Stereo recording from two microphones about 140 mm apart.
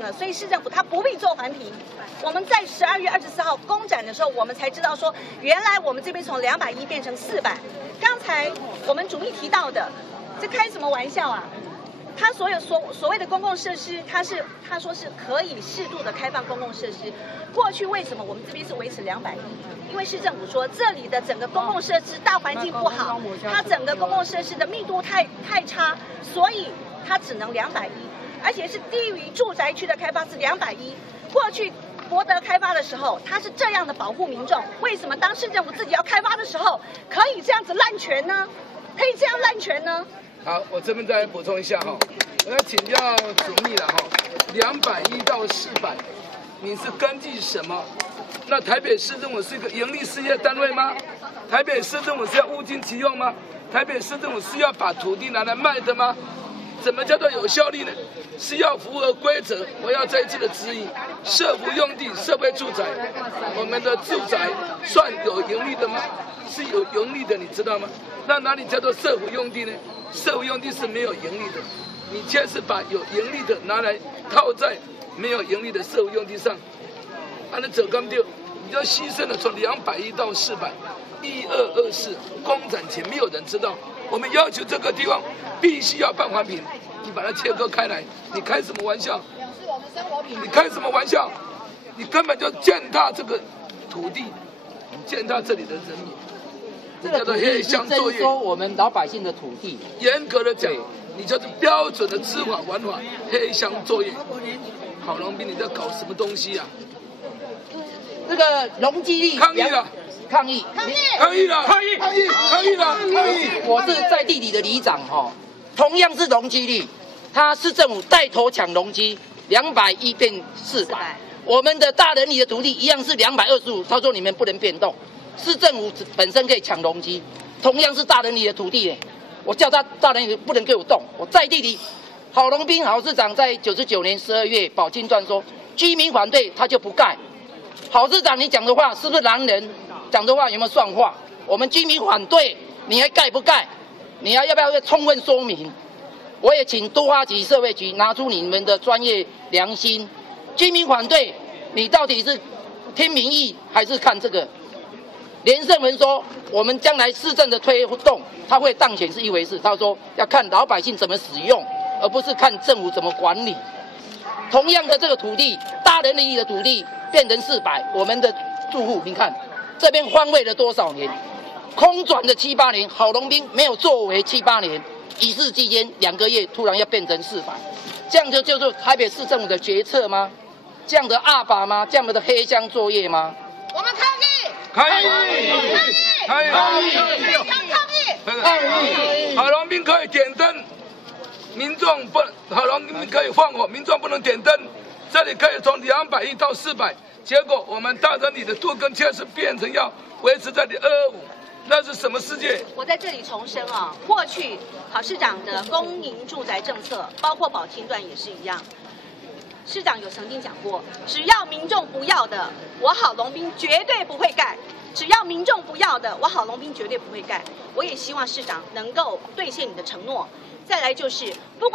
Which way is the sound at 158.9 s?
10° left (ahead or behind).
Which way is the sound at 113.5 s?
5° right (ahead or behind).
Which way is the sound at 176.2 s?
35° left (ahead or behind).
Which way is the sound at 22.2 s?
10° right (ahead or behind).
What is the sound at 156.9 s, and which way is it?
Speech, 30° left (ahead or behind).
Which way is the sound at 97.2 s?
Centre (ahead or behind).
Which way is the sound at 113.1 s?
15° left (ahead or behind).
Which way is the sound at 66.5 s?
5° right (ahead or behind).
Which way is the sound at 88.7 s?
5° right (ahead or behind).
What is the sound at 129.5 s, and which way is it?
A woman's voice, 30° left (ahead or behind).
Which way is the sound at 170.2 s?
35° left (ahead or behind).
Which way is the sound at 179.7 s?
30° left (ahead or behind).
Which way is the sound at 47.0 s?
15° right (ahead or behind).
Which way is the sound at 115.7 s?
5° left (ahead or behind).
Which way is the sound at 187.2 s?
Centre (ahead or behind).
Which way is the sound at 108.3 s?
5° left (ahead or behind).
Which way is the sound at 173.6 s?
35° left (ahead or behind).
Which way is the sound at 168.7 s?
5° left (ahead or behind).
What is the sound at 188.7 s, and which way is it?
A man's voice, centre (ahead or behind).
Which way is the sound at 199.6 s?
Centre (ahead or behind).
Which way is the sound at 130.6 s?
10° left (ahead or behind).